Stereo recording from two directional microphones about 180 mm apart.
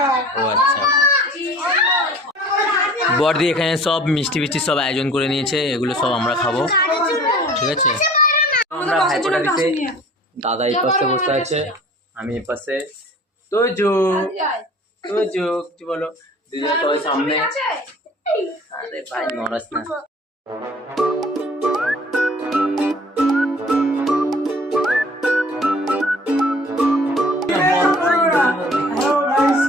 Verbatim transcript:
ও আচ্ছা, বড়দি এখানে সব মিষ্টি মিষ্টি সব আয়োজন করে নিয়েছে, এগুলো সব আমরা খাবো, ঠিক আছে। আমরা ভাইফোঁটা দিতে, দাদা এই পাশে বসে আছে, আমি এই পাশে, তো যো তো যো কি বলো, দুজন সবাই সামনে। আরে ভাই নরাস না।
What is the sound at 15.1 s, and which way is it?
Speech, 5° left (ahead or behind).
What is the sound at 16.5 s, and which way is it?
A man's voice, 25° left (ahead or behind).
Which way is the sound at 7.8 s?
45° left (ahead or behind).